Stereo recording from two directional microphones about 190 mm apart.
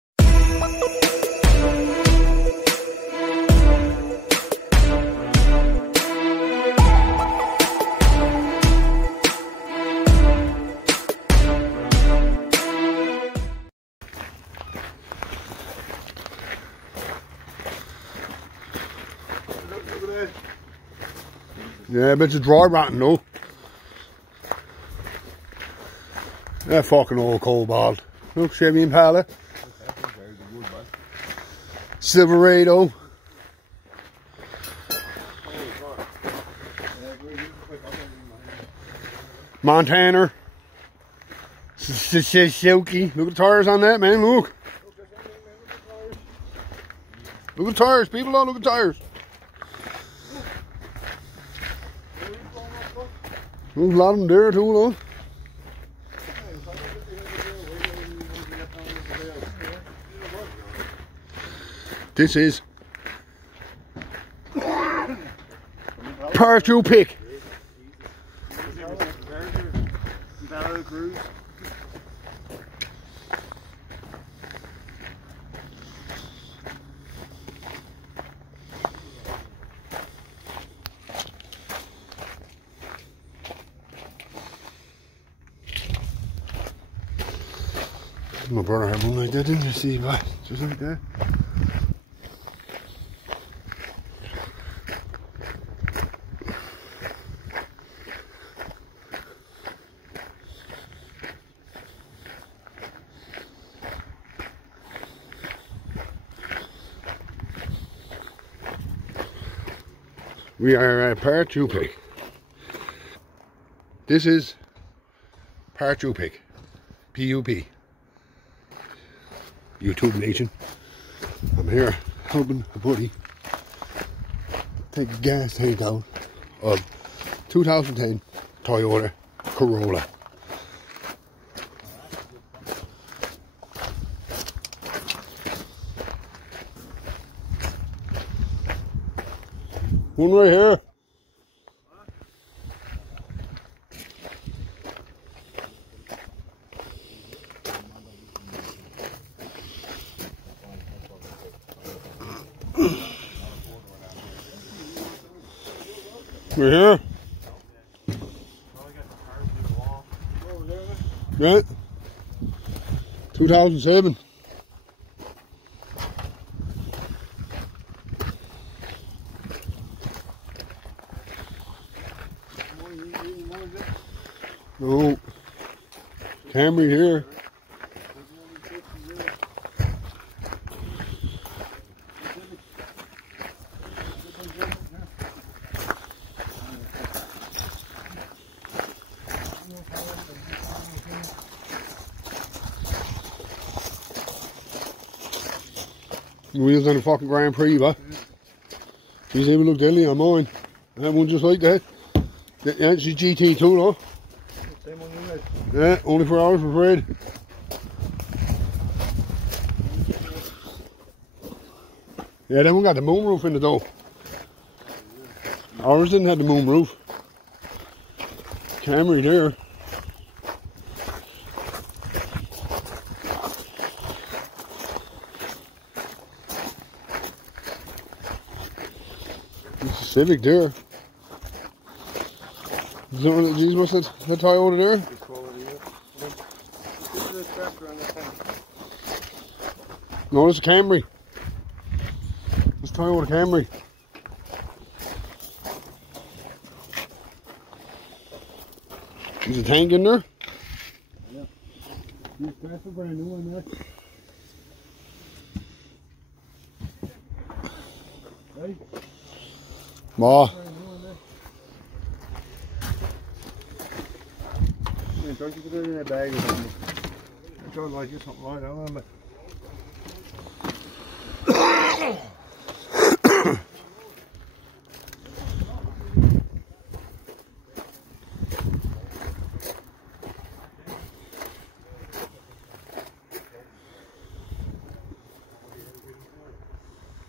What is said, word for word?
Yeah, but it's a dry ratting though. They're fucking old cold bald. Look, Chevy Impala. Silverado. Montana. Suzuki. Look at the tires on that, man. Look. Look at the tires, people. Don't look at the tires. There's a lot of them there too, though. This is Parachute pick. My brother had one like that, didn't you see? But just like that. We are at Parachute pick. This is Parachute pick. P U P. YouTube Nation. I'm here helping a buddy take a gas tank out of two thousand ten Toyota Corolla. One right here. We're here. Right. two thousand seven. No. Camry here. Wheels on the fucking Grand Prix, but she's able to look deadly on mine. That one just like that. Yeah, it's a G T two though. Same one you made. Yeah, only for hours for Fred. Yeah, that one got the moonroof in the door. Ours didn't have the moonroof. Camry there. Civic there. Geez, what's that, that Toyota there? No, it's a Camry. It's Toyota Camry. There's a tank in there? Yeah. These cars are brand new in there. Right? Ma. Yeah, don't you put it in a bag or something? I don't like it, something like that, isn't it?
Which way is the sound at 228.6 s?
35° right (ahead or behind).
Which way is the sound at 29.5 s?
50° right (ahead or behind).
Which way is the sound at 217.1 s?
50° right (ahead or behind).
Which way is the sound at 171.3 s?
55° right (ahead or behind).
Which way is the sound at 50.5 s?
55° right (ahead or behind).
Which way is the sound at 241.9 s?
50° right (ahead or behind).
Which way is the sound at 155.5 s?
40° left (ahead or behind).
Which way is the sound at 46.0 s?
50° right (ahead or behind).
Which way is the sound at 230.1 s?
20° left (ahead or behind).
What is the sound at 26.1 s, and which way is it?
Walk, 50° right (ahead or behind).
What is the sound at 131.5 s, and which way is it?
Walk, 50° right (ahead or behind).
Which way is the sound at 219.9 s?
50° right (ahead or behind).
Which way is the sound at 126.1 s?
50° right (ahead or behind).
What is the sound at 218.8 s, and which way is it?
Speech, 30° left (ahead or behind).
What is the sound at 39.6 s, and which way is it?
Speech, 10° left (ahead or behind).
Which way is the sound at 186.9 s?
55° right (ahead or behind).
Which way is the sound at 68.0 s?
50° right (ahead or behind).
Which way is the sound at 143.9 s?
50° right (ahead or behind).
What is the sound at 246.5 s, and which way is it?
Dog, 50° right (ahead or behind).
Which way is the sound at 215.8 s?
35° left (ahead or behind).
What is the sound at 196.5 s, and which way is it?
Speech, 25° left (ahead or behind).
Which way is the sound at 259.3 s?
30° left (ahead or behind).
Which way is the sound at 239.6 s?
50° right (ahead or behind).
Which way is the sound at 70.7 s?
50° right (ahead or behind).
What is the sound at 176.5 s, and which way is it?
Speech, 25° left (ahead or behind).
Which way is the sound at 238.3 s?
50° right (ahead or behind).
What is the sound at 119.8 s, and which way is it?
Speech, 5° left (ahead or behind).